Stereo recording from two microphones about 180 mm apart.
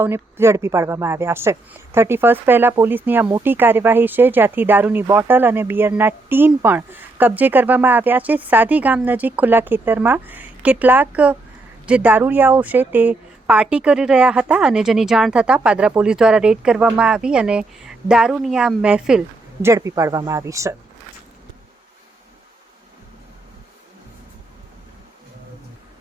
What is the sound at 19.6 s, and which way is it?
Speech, 15° right (ahead or behind).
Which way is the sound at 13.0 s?
5° right (ahead or behind).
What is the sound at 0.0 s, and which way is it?
Speech, 15° right (ahead or behind).